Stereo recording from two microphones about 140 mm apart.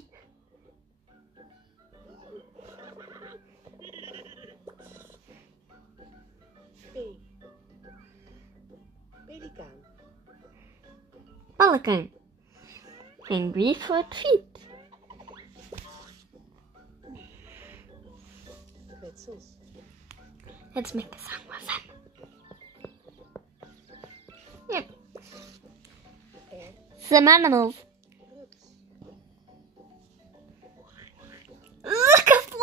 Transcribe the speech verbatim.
Pelikaan. Pelikaan. And B for treat. Pretzels. Let's make a song with them. Yep. Some animals.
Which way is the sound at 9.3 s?
25° right (ahead or behind).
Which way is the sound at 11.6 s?
30° right (ahead or behind).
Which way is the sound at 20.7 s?
10° right (ahead or behind).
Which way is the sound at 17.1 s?
15° right (ahead or behind).